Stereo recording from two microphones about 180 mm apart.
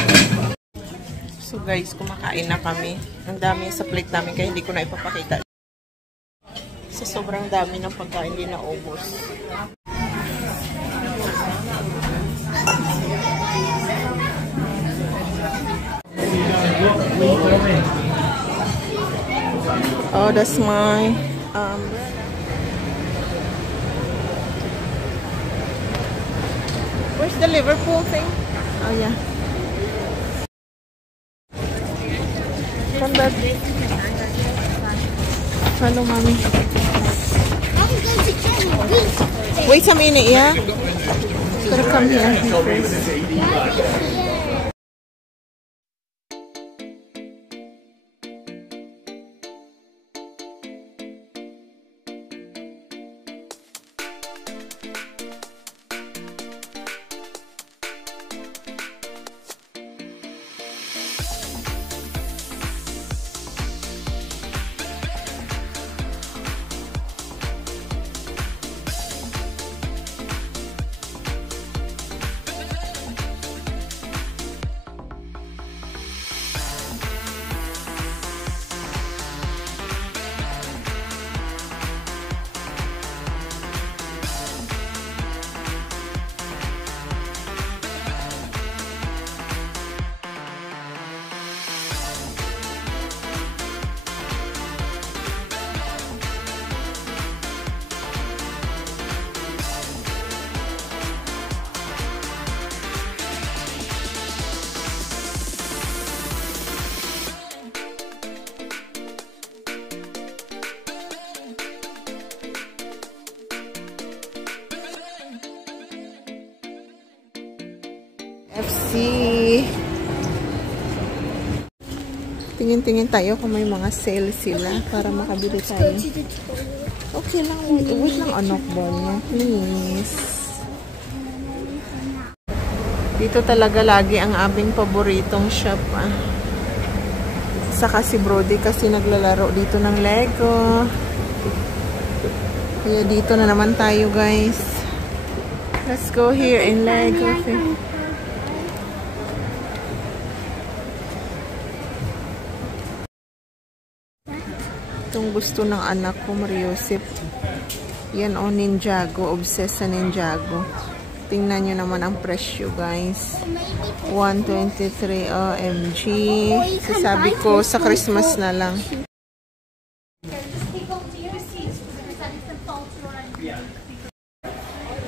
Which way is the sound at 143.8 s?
5° right (ahead or behind).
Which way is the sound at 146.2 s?
5° right (ahead or behind).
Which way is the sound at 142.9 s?
25° left (ahead or behind).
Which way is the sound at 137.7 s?
15° left (ahead or behind).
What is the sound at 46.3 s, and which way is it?
Music, centre (ahead or behind).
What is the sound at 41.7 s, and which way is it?
Speech, 20° left (ahead or behind).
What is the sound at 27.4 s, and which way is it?
Speech, centre (ahead or behind).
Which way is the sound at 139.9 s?
10° left (ahead or behind).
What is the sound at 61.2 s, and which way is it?
Music, centre (ahead or behind).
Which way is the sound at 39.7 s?
40° left (ahead or behind).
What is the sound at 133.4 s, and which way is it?
Speech, 5° left (ahead or behind).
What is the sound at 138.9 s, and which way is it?
Speech, 30° left (ahead or behind).